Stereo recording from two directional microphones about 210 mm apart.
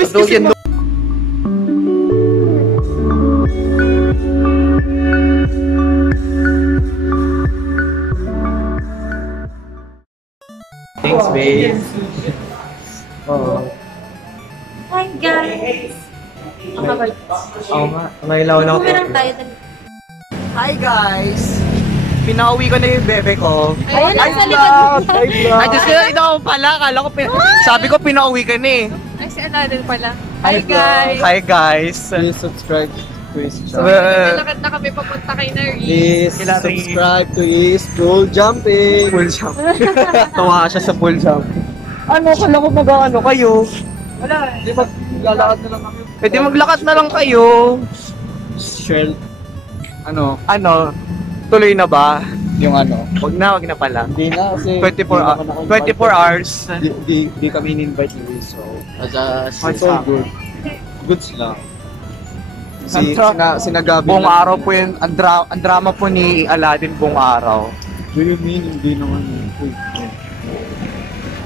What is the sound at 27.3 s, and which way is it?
Speech, 15° right (ahead or behind).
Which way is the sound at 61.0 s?
30° left (ahead or behind).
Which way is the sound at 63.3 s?
15° left (ahead or behind).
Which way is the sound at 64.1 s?
10° right (ahead or behind).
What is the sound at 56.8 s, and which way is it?
Speech, 20° left (ahead or behind).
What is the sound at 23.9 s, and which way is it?
A woman's voice, 15° left (ahead or behind).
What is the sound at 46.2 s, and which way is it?
A man's voice, 5° right (ahead or behind).